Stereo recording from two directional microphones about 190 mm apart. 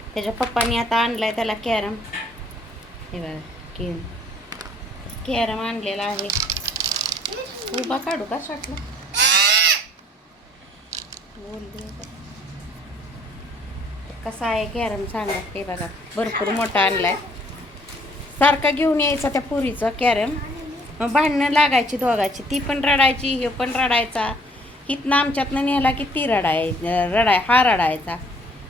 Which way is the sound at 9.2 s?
70° right (ahead or behind).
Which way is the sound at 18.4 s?
10° left (ahead or behind).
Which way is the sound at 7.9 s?
5° left (ahead or behind).